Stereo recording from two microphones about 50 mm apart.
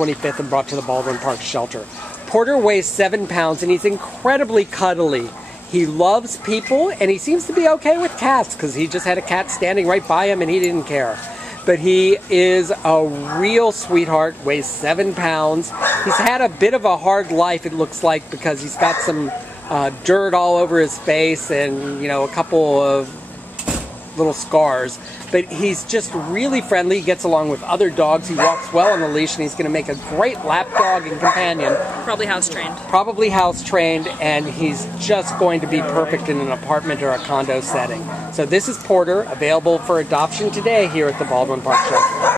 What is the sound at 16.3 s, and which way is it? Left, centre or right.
Speech, centre.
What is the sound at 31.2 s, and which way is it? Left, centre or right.
Speech, left.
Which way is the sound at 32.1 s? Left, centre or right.
Centre.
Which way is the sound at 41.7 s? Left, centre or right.
Left.